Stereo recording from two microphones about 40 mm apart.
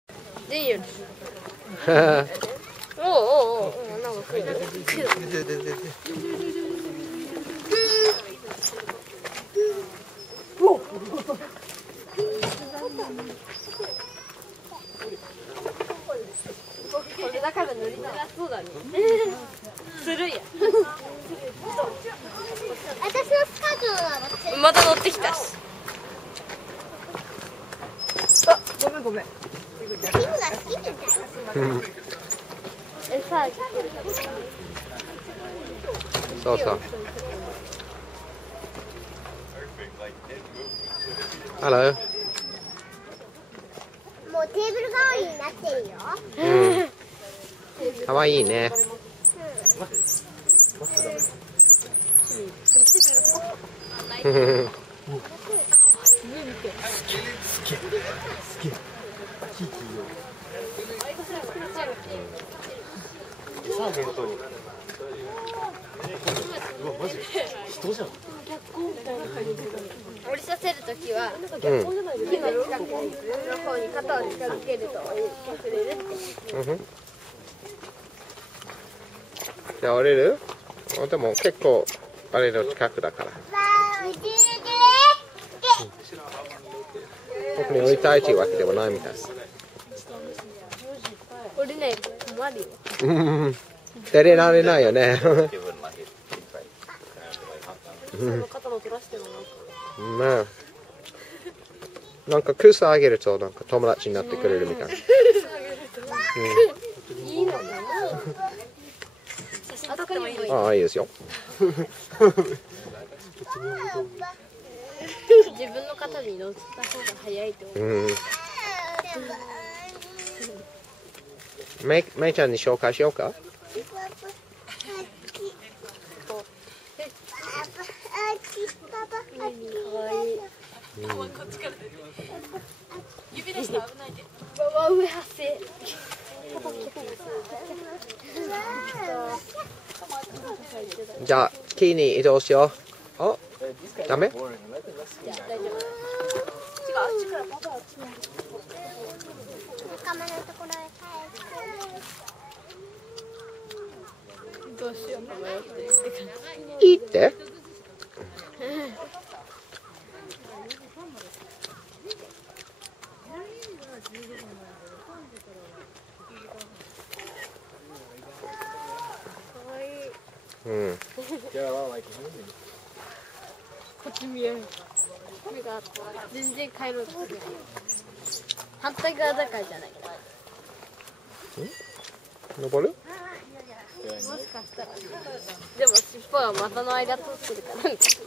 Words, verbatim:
Det är jul. Åh, åh, åh. Det var kul.これだから乗りながそうだね。するや。私のスカートのまた乗ってきたし。あ、ごめんごめん。ピンが好きみたい。えさ。そうそう。Hello。もうテーブル代わりになってるよ。うん。かわいいね。降りさせるときは、木の近くの方に肩を近づけると隠れるって。じゃあ降りる？でも結構あれの近くだから。特に降りたいというわけではないみたい。降りないと困るよ。出れられないよね。まあ、なんか草あげるとなんか友達になってくれるみたいな。いいのかな。ああ、いいですよ。自分の肩に乗った方が早いと思う。うん。めい、めいちゃんに紹介しようか。指出したら危ないで。わ上発生。じゃあ木に移動しよう。お、ダメ？いいって？うん。こっち見える。目が全然帰ろうとする。反対側だからじゃない。ん？登る？もしかしたら。でも尻尾は股の間通ってるから。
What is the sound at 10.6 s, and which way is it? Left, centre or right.
Bird, centre.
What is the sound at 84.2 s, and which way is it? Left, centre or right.
Children playing, left.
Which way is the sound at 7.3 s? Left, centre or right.
Centre.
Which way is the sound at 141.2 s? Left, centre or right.
Centre.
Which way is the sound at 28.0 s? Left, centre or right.
Left.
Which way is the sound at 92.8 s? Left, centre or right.
Centre.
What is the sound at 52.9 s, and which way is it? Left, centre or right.
Bird, left.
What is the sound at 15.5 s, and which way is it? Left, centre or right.
Bird, centre.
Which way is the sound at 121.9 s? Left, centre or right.
Centre.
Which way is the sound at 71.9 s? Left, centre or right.
Centre.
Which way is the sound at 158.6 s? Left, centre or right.
Right.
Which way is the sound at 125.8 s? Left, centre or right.
Centre.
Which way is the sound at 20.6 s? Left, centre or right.
Centre.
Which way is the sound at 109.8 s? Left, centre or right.
Centre.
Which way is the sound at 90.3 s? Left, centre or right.
Centre.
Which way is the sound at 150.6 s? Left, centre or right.
Right.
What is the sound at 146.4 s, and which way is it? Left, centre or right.
Chicken, centre.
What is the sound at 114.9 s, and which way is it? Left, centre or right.
Music, centre.